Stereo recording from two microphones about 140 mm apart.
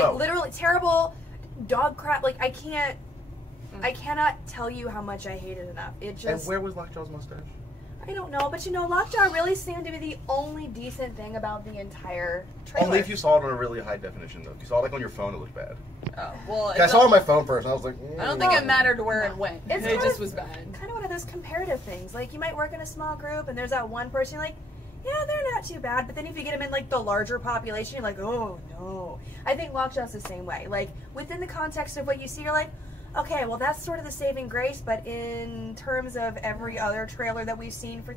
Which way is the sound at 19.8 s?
Centre (ahead or behind).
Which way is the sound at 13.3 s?
15° right (ahead or behind).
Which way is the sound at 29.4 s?
10° left (ahead or behind).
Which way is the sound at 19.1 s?
Centre (ahead or behind).